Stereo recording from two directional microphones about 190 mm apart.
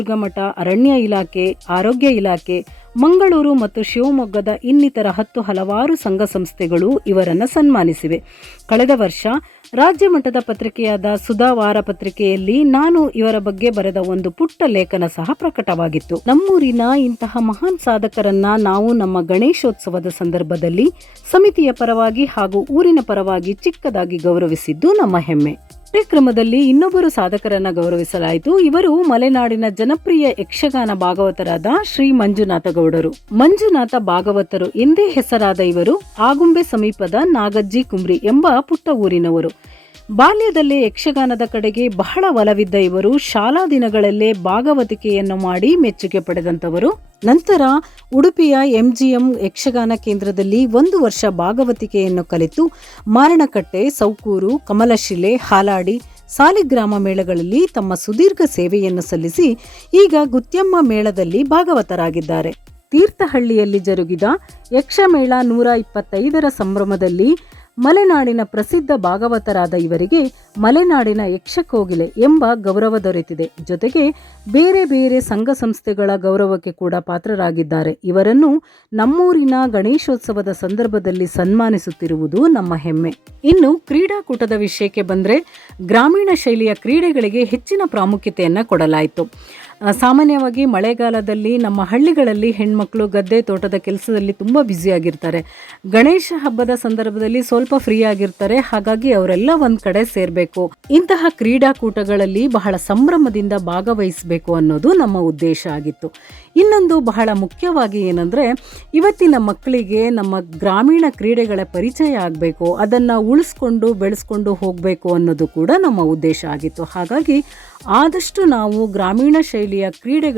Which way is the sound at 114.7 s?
15° right (ahead or behind).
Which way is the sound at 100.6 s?
20° right (ahead or behind).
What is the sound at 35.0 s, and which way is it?
Speech, 10° left (ahead or behind).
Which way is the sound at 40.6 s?
35° right (ahead or behind).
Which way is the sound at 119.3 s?
10° right (ahead or behind).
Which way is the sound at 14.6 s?
15° left (ahead or behind).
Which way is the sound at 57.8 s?
20° right (ahead or behind).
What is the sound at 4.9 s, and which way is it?
Speech, 15° left (ahead or behind).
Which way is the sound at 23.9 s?
10° left (ahead or behind).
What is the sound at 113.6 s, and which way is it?
Speech, centre (ahead or behind).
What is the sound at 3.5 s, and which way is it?
Speech, centre (ahead or behind).